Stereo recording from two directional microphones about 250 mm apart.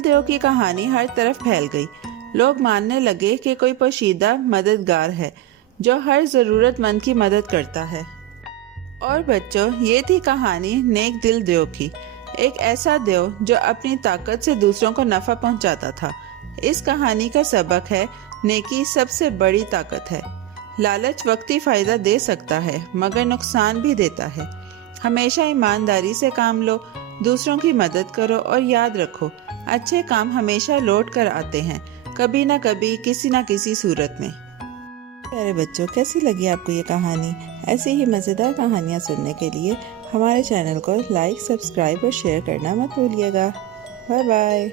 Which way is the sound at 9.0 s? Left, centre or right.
Right.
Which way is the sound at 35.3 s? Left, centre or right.
Right.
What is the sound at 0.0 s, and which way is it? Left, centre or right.
Speech, right.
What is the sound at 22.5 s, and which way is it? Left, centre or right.
Speech, right.